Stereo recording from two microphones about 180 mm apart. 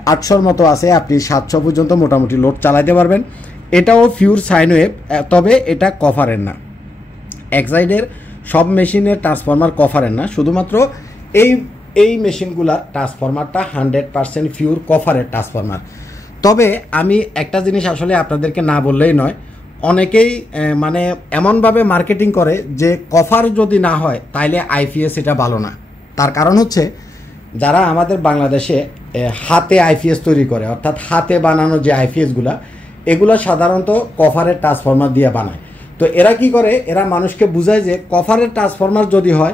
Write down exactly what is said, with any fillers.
আটশোর মতো আছে, আপনি সাতশো পর্যন্ত মোটামুটি লোড চালাতে পারবেন। এটাও পিওর সাইন ওয়েভ, তবে এটা কপারের না। এক্সাইডের সব মেশিনের ট্রান্সফরমার কপারের না, শুধুমাত্র এই এই মেশিনগুলা ট্রান্সফরমারটা হান্ড্রেড পারসেন্ট পিওর কপারের ট্রান্সফরমার। তবে আমি একটা জিনিস আসলে আপনাদেরকে না বললেই নয়, অনেকেই মানে এমনভাবে মার্কেটিং করে যে কপার যদি না হয় তাইলে আইপিএস এটা ভালো না। তার কারণ হচ্ছে যারা আমাদের বাংলাদেশে হাতে আইপিএস তৈরি করে, অর্থাৎ হাতে বানানো যে আইপিএসগুলা, এগুলো সাধারণত কপারের ট্রান্সফরমার দিয়ে বানায়। তো এরা কি করে, এরা মানুষকে বুঝায় যে কপারের ট্রান্সফরমার যদি হয়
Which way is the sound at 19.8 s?
5° left (ahead or behind).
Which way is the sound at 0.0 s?
20° left (ahead or behind).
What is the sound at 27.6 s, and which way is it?
Speech, 5° left (ahead or behind).